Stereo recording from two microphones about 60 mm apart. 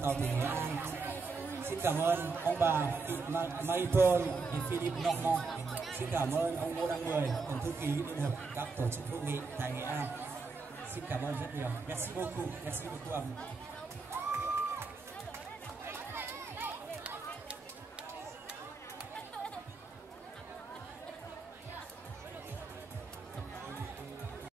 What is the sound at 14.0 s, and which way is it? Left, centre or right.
Crowd, right.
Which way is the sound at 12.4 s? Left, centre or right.
Right.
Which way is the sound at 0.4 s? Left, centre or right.
Right.